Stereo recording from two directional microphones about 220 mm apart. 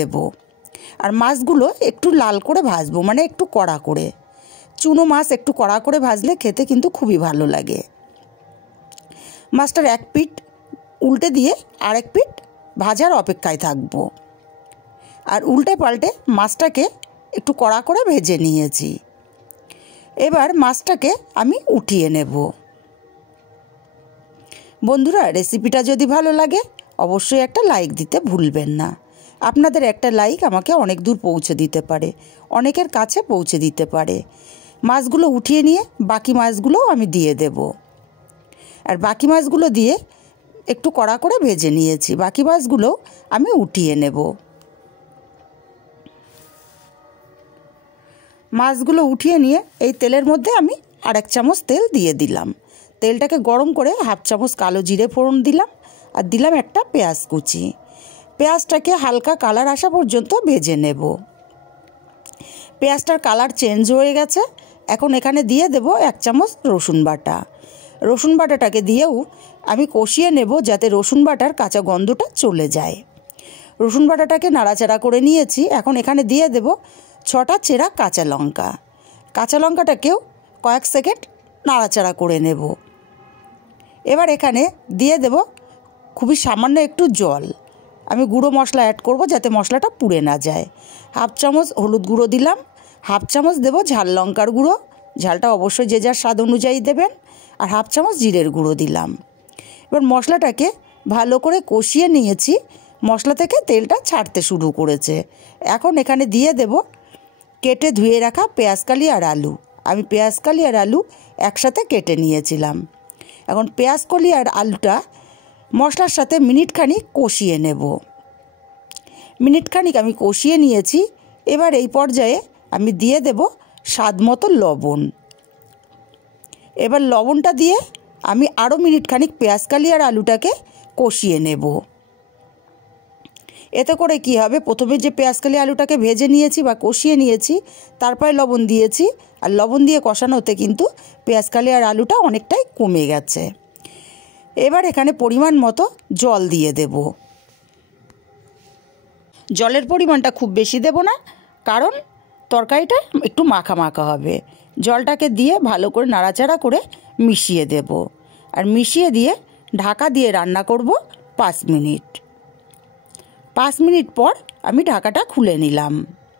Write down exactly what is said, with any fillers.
দেব। আর মাছগুলো একটু লাল করে ভাজবো, মানে একটু কড়া করে। চুনো মাছ একটু কড়া করে ভাজলে খেতে কিন্তু খুবই ভালো লাগে। মাছটার এক পিঠ উল্টে দিয়ে আরেক পিঠ ভাজার অপেক্ষায় থাকবো। আর উল্টে পাল্টে মাছটাকে একটু কড়া করে ভেজে নিয়েছি। এবার মাছটাকে আমি উঠিয়ে নেব। বন্ধুরা, রেসিপিটা যদি ভালো লাগে অবশ্যই একটা লাইক দিতে ভুলবেন না। আপনাদের একটা লাইক আমাকে অনেক দূর পৌঁছে দিতে পারে, অনেকের কাছে পৌঁছে দিতে পারে। মাছগুলো উঠিয়ে নিয়ে বাকি মাছগুলোও আমি দিয়ে দেব। আর বাকি মাছগুলো দিয়ে একটু কড়া করে ভেজে নিয়েছি। বাকি মাছগুলো আমি উঠিয়ে নেব। মাছগুলো উঠিয়ে নিয়ে এই তেলের মধ্যে আমি আরেক চামচ তেল দিয়ে দিলাম। তেলটাকে গরম করে হাফ চামচ কালো জিরে ফোড়ন দিলাম আর দিলাম একটা পেঁয়াজ কুচি। পেঁয়াজটাকে হালকা কালার আসা পর্যন্ত ভেজে নেব। পেঁয়াজটার কালার চেঞ্জ হয়ে গেছে। এখন এখানে দিয়ে দেব এক চামচ রসুন বাটা। রসুন বাটাটাকে দিয়েও আমি কষিয়ে নেব যাতে রসুন বাটার কাঁচা গন্ধটা চলে যায়। রসুন বাটাটাকে নাড়াচাড়া করে নিয়েছি। এখন এখানে দিয়ে দেব ছটা চেরা কাঁচা লঙ্কা। কাঁচা লঙ্কাটাকেও কয়েক সেকেন্ড নাড়াচাড়া করে নেব। এবার এখানে দিয়ে দেব খুবই সামান্য একটু জল। আমি গুঁড়ো মশলা অ্যাড করব যাতে মশলাটা পুড়ে না যায়। হাফ চামচ হলুদ গুঁড়ো দিলাম, হাফ চামচ দেব ঝাল লঙ্কার গুঁড়ো, ঝালটা অবশ্যই যে যার স্বাদ অনুযায়ী দেবেন, আর হাফ চামচ জিরের গুঁড়ো দিলাম। এবার মশলাটাকে ভালো করে কষিয়ে নিয়েছি। মশলা থেকে তেলটা ছাড়তে শুরু করেছে। এখন এখানে দিয়ে দেব কেটে ধুয়ে রাখা পেঁয়াজকালি আর আলু। আমি পেঁয়াজকালি আর আলু একসাথে কেটে নিয়েছিলাম। এখন পেঁয়াজকলি আর আলুটা মশলার সাথে মিনিটখানিক কষিয়ে নেব। মিনিটখানিক আমি কষিয়ে নিয়েছি। এবার এই পর্যায়ে আমি দিয়ে দেব স্বাদ মতো লবণ। এবার লবণটা দিয়ে আমি আরও মিনিটখানিক পেঁয়াজকালি আর আলুটাকে কষিয়ে নেব। এতে করে কি হবে, প্রথমে যে পেঁয়াজকালি আলুটাকে ভেজে নিয়েছি বা কষিয়ে নিয়েছি, তারপরে লবণ দিয়েছি, আর লবণ দিয়ে কষানোতে কিন্তু পেঁয়াজকালি আর আলুটা অনেকটাই কমে গেছে। এবার এখানে পরিমাণ মতো জল দিয়ে দেব। জলের পরিমাণটা খুব বেশি দেব না, কারণ তরকারিটা একটু মাখা মাখা হবে। জলটাকে দিয়ে ভালো করে নাড়াচাড়া করে মিশিয়ে দেব। আর মিশিয়ে দিয়ে ঢাকা দিয়ে রান্না করব পাঁচ মিনিট। পাঁচ মিনিট পর আমি ঢাকাটা খুলে নিলাম।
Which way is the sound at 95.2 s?
40° left (ahead or behind).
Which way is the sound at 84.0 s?
40° left (ahead or behind).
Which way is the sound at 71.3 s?
40° left (ahead or behind).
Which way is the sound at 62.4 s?
40° left (ahead or behind).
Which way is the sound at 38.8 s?
45° left (ahead or behind).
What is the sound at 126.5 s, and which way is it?
A woman's voice, 40° left (ahead or behind).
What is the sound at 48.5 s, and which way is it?
A woman's voice, 40° left (ahead or behind).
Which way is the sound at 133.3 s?
40° left (ahead or behind).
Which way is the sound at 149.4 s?
35° left (ahead or behind).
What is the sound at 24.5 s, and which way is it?
Speech, 40° left (ahead or behind).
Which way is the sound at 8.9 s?
40° left (ahead or behind).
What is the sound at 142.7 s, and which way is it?
Speech, 35° left (ahead or behind).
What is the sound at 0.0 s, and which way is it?
A woman's voice, 40° left (ahead or behind).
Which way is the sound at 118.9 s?
40° left (ahead or behind).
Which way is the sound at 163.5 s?
40° left (ahead or behind).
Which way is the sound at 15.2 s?
45° left (ahead or behind).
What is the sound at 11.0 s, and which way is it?
A woman's voice, 40° left (ahead or behind).